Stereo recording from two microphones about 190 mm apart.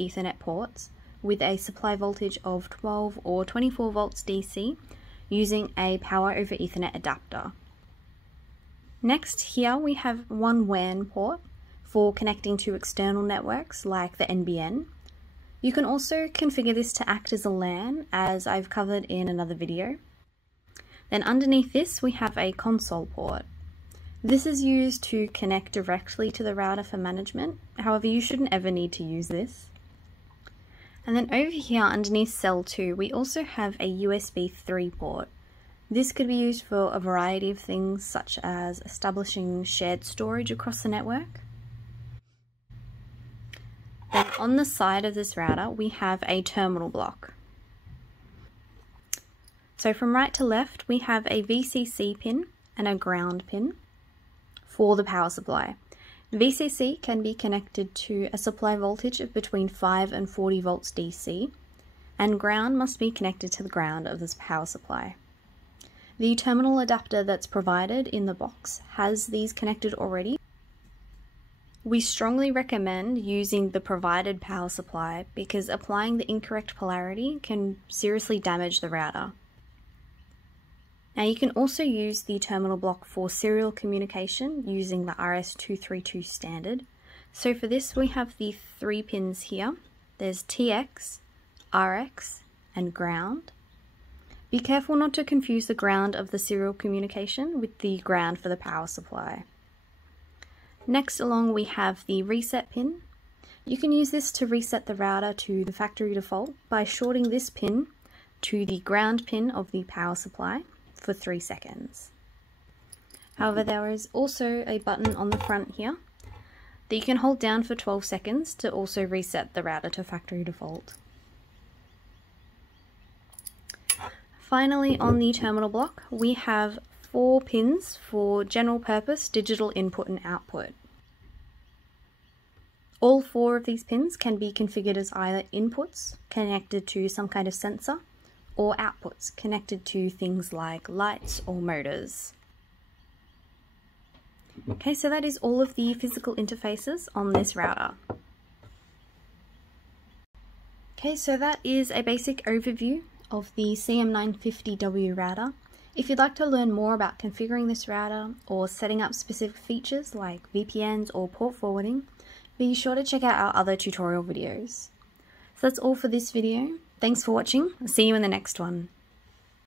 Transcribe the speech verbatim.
Ethernet ports with a supply voltage of twelve or twenty-four volts D C using a power over Ethernet adapter. Next, here we have one W A N port for connecting to external networks like the N B N. You can also configure this to act as a LAN, as I've covered in another video. Then underneath this we have a console port. This is used to connect directly to the router for management, however you shouldn't ever need to use this. And then over here underneath cell two we also have a U S B three port. This could be used for a variety of things, such as establishing shared storage across the network. Then on the side of this router we have a terminal block. So from right to left we have a V C C pin and a ground pin for the power supply. V C C can be connected to a supply voltage of between five and forty volts D C, and ground must be connected to the ground of this power supply. The terminal adapter that's provided in the box has these connected already. We strongly recommend using the provided power supply because applying the incorrect polarity can seriously damage the router. Now you can also use the terminal block for serial communication using the R S two thirty-two standard. So for this we have the three pins here. There's T X, R X and ground. Be careful not to confuse the ground of the serial communication with the ground for the power supply. Next along we have the reset pin. You can use this to reset the router to the factory default by shorting this pin to the ground pin of the power supply for three seconds. However, there is also a button on the front here that you can hold down for twelve seconds to also reset the router to factory default. Finally, on the terminal block we have four pins for general purpose digital input and output. All four of these pins can be configured as either inputs connected to some kind of sensor or outputs connected to things like lights or motors. Okay, so that is all of the physical interfaces on this router. Okay, so that is a basic overview of the C M nine fifty W router. If you'd like to learn more about configuring this router or setting up specific features like V P Ns or port forwarding, be sure to check out our other tutorial videos. So that's all for this video. Thanks for watching. I'll see you in the next one.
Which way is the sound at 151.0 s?
20° right (ahead or behind).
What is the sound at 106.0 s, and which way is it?
Speech, 15° right (ahead or behind).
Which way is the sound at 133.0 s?
5° right (ahead or behind).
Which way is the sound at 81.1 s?
5° right (ahead or behind).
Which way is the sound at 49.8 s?
10° right (ahead or behind).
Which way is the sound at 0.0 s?
5° right (ahead or behind).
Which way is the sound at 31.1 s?
Centre (ahead or behind).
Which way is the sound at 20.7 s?
10° right (ahead or behind).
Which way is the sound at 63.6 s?
15° right (ahead or behind).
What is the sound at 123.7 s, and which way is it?
Speech, 5° right (ahead or behind).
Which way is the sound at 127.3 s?
5° right (ahead or behind).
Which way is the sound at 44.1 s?
5° right (ahead or behind).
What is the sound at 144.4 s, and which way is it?
Speech, 10° right (ahead or behind).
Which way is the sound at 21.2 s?
5° right (ahead or behind).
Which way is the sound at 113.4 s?
15° right (ahead or behind).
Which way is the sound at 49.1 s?
15° right (ahead or behind).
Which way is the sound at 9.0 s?
10° right (ahead or behind).